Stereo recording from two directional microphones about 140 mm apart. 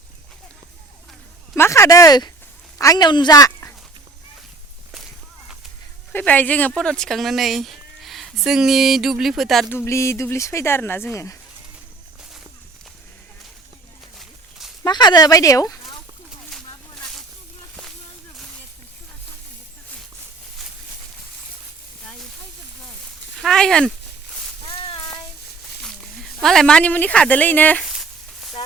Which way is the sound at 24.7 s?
45° left (ahead or behind).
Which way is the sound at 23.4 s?
5° left (ahead or behind).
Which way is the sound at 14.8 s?
30° left (ahead or behind).